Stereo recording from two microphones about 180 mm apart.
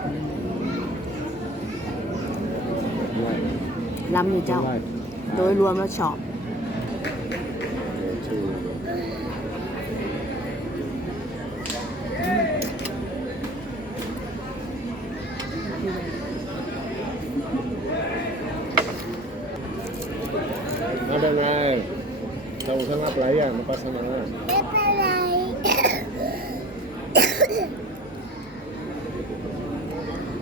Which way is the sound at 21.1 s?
40° right (ahead or behind).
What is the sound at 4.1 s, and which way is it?
Speech, 10° left (ahead or behind).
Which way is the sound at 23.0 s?
40° right (ahead or behind).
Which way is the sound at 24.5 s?
65° right (ahead or behind).